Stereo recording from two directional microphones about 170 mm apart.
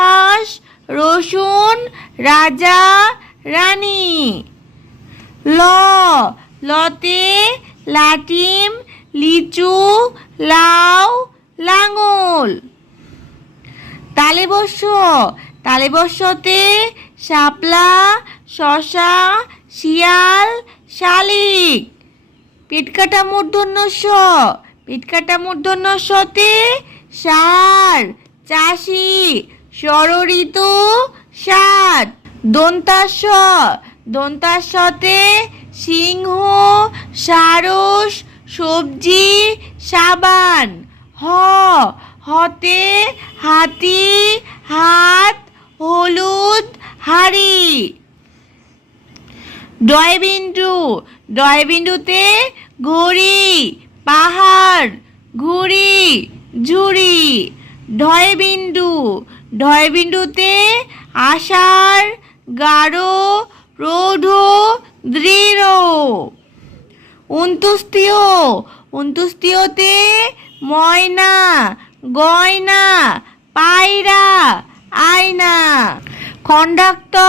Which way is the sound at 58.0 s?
10° left (ahead or behind).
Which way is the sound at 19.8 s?
5° left (ahead or behind).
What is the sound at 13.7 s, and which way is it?
A woman's voice, 15° left (ahead or behind).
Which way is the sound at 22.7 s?
15° left (ahead or behind).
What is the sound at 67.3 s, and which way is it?
Speech, 15° left (ahead or behind).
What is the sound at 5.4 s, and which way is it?
Speech, 15° left (ahead or behind).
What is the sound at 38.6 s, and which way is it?
Speech, centre (ahead or behind).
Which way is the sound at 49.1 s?
10° left (ahead or behind).